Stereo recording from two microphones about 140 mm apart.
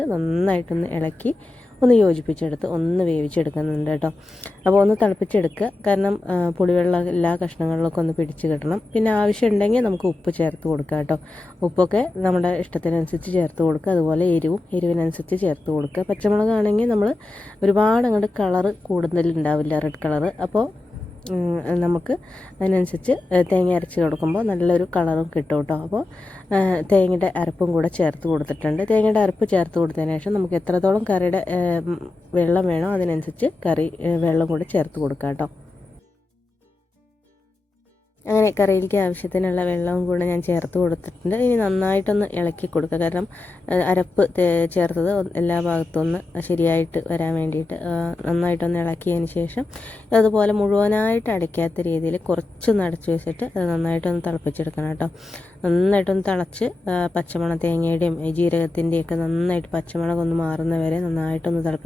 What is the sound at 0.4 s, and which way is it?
A woman's voice, 10° left (ahead or behind).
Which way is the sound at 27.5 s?
5° right (ahead or behind).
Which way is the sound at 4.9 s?
10° left (ahead or behind).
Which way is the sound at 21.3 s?
5° right (ahead or behind).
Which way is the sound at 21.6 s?
5° left (ahead or behind).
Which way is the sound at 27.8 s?
10° left (ahead or behind).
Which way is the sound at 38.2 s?
20° left (ahead or behind).